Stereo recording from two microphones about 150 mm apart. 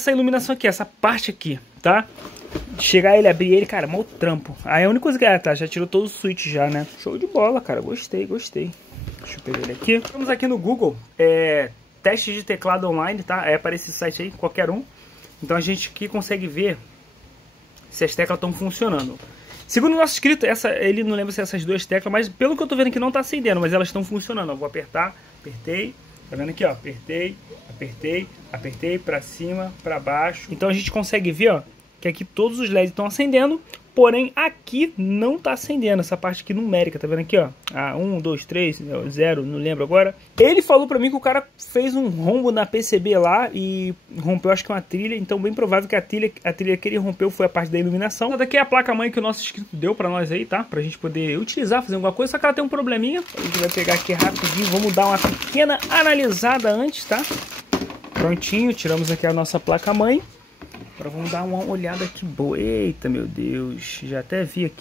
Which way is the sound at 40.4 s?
25° left (ahead or behind).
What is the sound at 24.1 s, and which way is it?
Speech, 10° left (ahead or behind).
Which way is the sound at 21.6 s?
Centre (ahead or behind).